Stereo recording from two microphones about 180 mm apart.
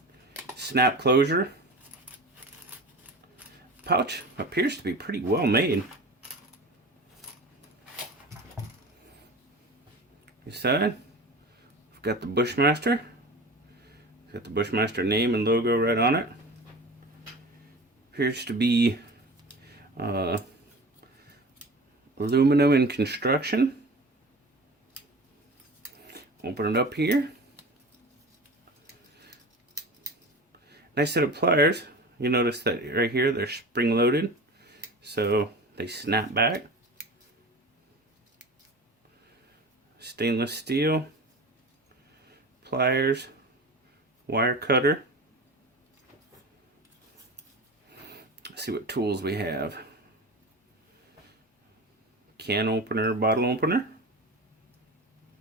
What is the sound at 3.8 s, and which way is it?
Speech, 65° right (ahead or behind).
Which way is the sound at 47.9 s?
65° right (ahead or behind).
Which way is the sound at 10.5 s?
65° right (ahead or behind).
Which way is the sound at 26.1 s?
65° right (ahead or behind).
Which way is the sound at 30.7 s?
65° right (ahead or behind).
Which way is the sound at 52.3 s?
65° right (ahead or behind).